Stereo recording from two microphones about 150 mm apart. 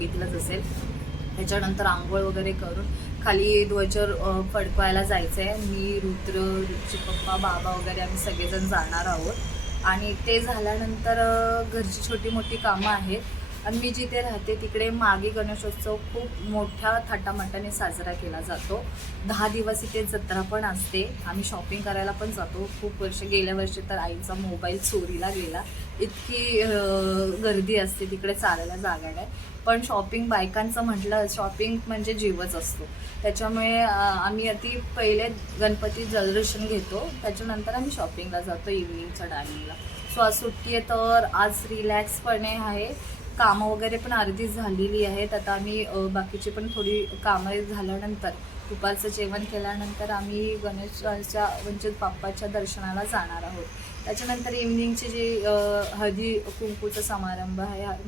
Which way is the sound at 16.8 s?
15° left (ahead or behind).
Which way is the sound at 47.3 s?
15° left (ahead or behind).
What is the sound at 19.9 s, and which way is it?
A woman's voice, 10° left (ahead or behind).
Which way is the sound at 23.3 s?
15° left (ahead or behind).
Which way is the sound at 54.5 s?
15° left (ahead or behind).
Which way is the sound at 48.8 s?
10° left (ahead or behind).